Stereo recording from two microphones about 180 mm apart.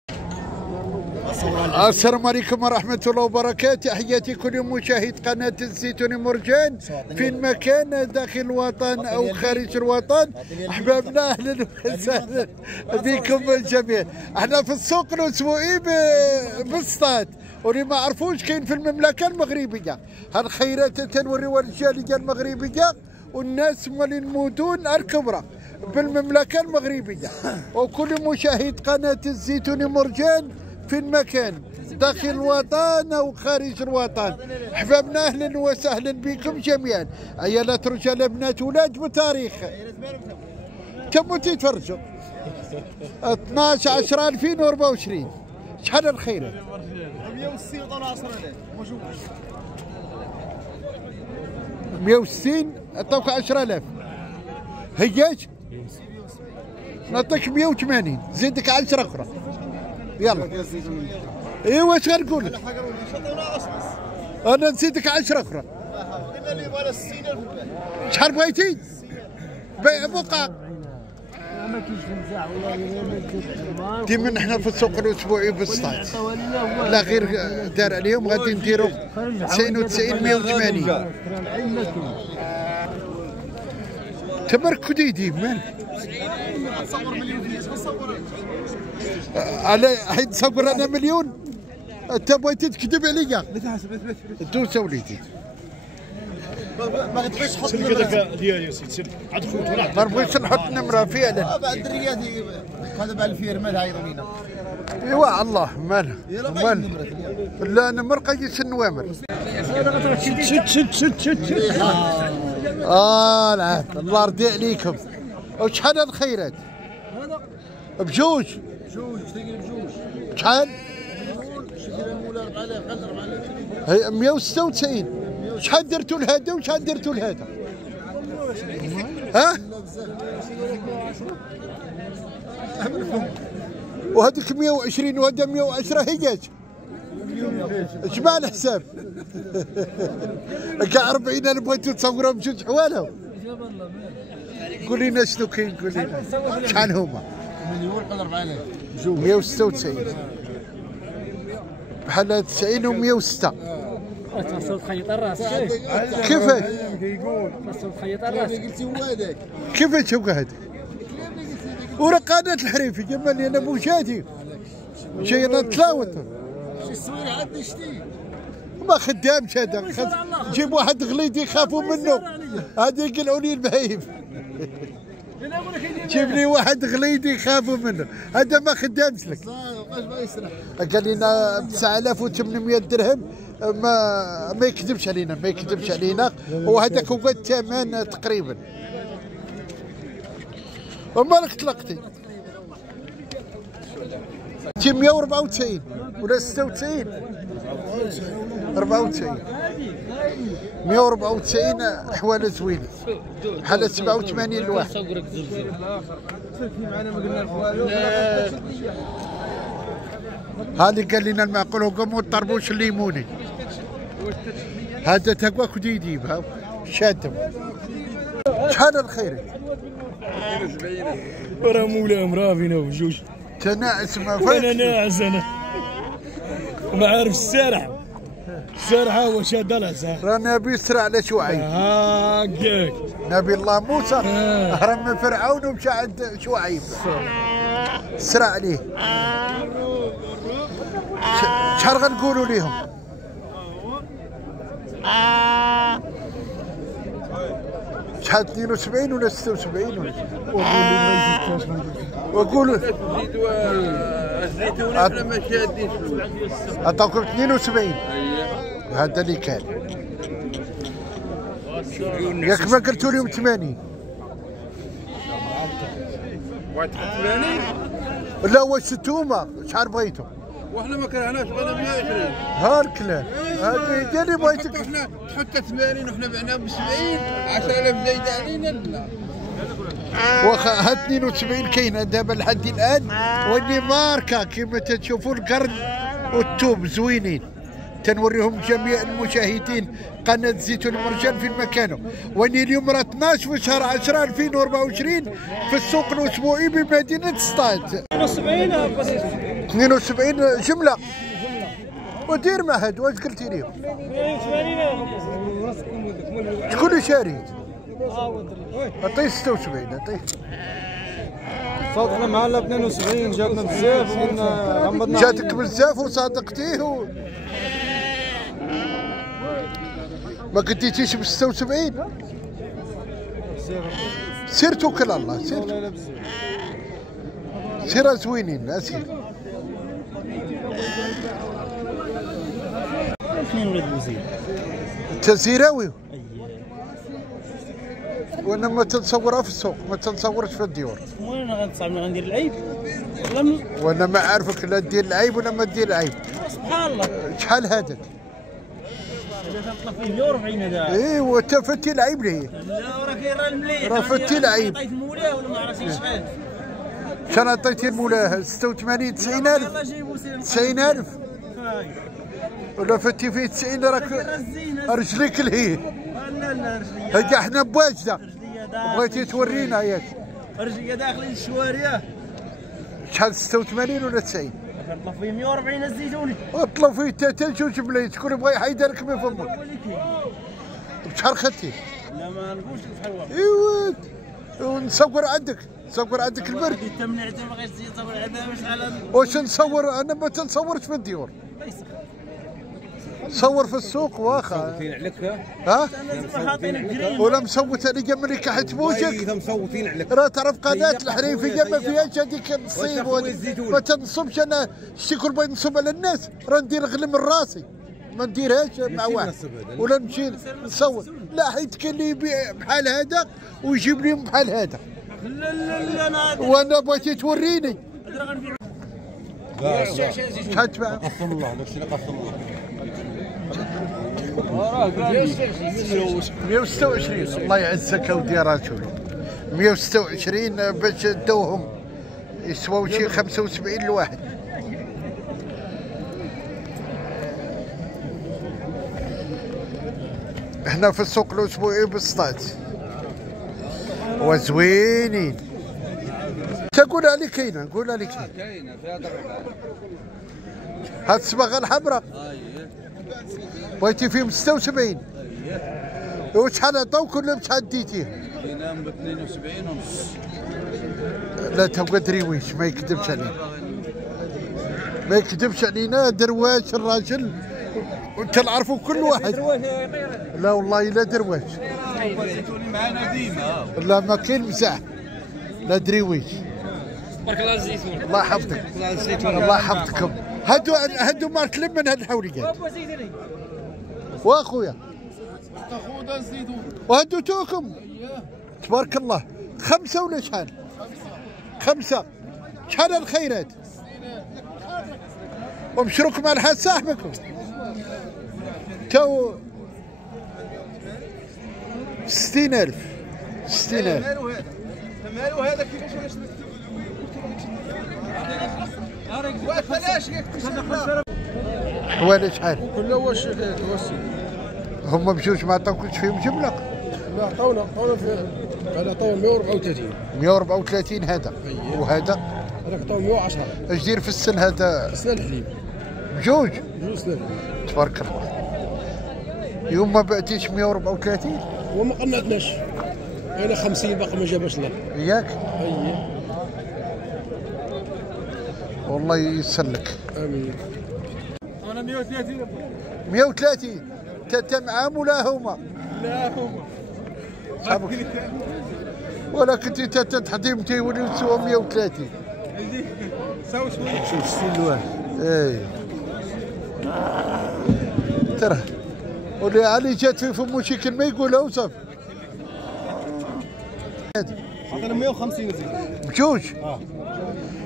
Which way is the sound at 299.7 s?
Centre (ahead or behind).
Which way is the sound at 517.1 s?
50° right (ahead or behind).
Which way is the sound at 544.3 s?
5° right (ahead or behind).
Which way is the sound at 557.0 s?
15° right (ahead or behind).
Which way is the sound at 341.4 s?
5° left (ahead or behind).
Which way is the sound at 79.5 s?
Centre (ahead or behind).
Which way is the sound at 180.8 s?
20° right (ahead or behind).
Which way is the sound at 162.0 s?
10° right (ahead or behind).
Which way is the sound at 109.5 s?
90° right.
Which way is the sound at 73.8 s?
5° left (ahead or behind).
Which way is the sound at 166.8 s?
35° right (ahead or behind).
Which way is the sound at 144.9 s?
15° right (ahead or behind).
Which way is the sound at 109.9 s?
70° right (ahead or behind).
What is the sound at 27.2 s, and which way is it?
Speech, 15° left (ahead or behind).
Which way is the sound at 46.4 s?
40° right (ahead or behind).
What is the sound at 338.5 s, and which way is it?
Speech, 10° right (ahead or behind).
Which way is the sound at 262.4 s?
15° right (ahead or behind).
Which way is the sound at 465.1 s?
20° right (ahead or behind).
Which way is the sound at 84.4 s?
5° right (ahead or behind).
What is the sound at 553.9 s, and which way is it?
Speech, 45° right (ahead or behind).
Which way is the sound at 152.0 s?
10° right (ahead or behind).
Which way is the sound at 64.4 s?
10° right (ahead or behind).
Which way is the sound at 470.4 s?
5° left (ahead or behind).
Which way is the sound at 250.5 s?
40° right (ahead or behind).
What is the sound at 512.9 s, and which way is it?
Speech, 60° right (ahead or behind).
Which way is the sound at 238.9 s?
30° right (ahead or behind).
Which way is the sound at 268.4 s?
20° right (ahead or behind).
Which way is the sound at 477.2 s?
70° right (ahead or behind).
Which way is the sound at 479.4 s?
20° right (ahead or behind).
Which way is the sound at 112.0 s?
75° right (ahead or behind).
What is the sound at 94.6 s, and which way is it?
Speech, 25° right (ahead or behind).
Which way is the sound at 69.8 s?
10° right (ahead or behind).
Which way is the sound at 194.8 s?
10° right (ahead or behind).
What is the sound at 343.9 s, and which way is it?
Speech, 10° right (ahead or behind).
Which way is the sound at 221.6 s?
60° right (ahead or behind).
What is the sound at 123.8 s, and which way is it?
Speech, 5° right (ahead or behind).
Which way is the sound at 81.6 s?
25° right (ahead or behind).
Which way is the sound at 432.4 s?
5° right (ahead or behind).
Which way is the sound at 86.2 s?
70° right (ahead or behind).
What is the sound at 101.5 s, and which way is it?
Speech, 20° left (ahead or behind).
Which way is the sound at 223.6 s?
20° right (ahead or behind).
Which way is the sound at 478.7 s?
80° right.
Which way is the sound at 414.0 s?
20° right (ahead or behind).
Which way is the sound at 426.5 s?
30° right (ahead or behind).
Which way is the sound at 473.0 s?
50° right (ahead or behind).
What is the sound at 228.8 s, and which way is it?
A man's voice, 55° right (ahead or behind).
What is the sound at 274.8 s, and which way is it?
A man's voice, 55° right (ahead or behind).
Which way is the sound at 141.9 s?
15° right (ahead or behind).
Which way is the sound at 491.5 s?
10° right (ahead or behind).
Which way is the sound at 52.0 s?
10° right (ahead or behind).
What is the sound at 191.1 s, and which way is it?
A man's voice, 10° right (ahead or behind).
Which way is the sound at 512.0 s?
5° right (ahead or behind).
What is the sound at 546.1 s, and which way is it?
Speech, 15° right (ahead or behind).